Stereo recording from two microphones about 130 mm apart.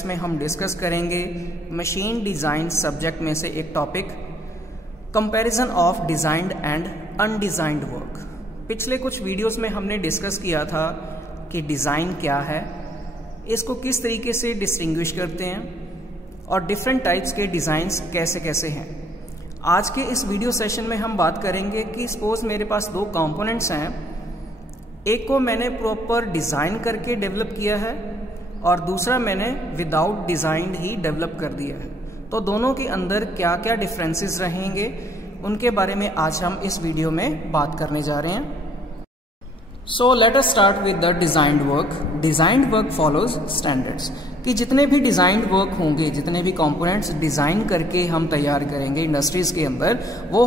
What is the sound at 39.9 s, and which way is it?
A woman's voice, 40° left (ahead or behind).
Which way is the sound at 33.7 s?
20° left (ahead or behind).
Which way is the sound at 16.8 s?
20° left (ahead or behind).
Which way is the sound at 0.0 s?
20° left (ahead or behind).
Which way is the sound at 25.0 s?
20° left (ahead or behind).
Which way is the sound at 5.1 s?
25° left (ahead or behind).